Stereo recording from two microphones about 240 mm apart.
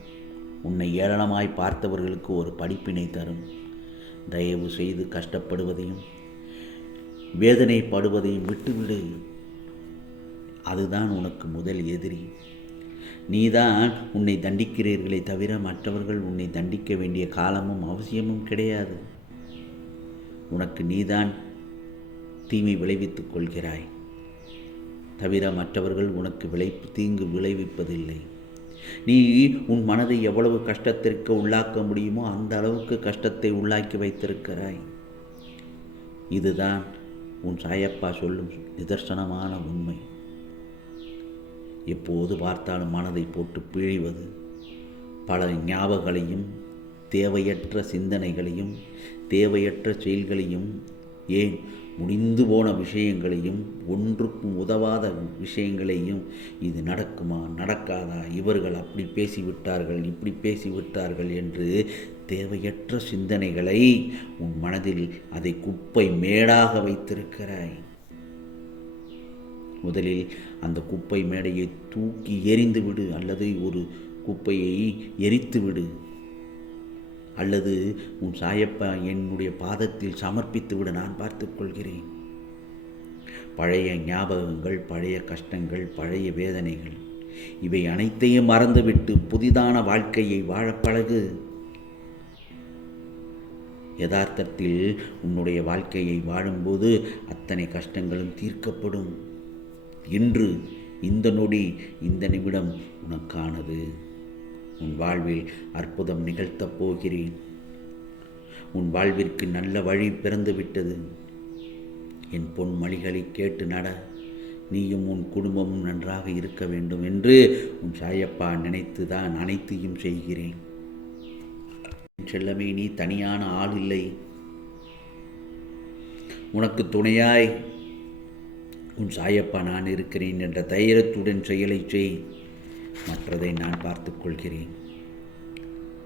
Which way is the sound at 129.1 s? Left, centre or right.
Left.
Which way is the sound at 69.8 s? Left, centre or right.
Left.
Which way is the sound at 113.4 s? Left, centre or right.
Left.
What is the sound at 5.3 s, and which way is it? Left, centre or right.
Speech, left.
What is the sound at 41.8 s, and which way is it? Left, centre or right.
Speech, left.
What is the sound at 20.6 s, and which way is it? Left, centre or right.
Speech, left.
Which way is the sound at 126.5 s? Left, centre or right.
Left.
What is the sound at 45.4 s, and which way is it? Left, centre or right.
A man's voice, left.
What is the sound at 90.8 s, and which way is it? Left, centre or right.
A man's voice, left.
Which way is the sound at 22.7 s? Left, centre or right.
Left.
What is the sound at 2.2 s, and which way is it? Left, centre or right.
Speech, left.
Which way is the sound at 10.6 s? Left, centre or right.
Left.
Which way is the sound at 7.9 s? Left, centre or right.
Left.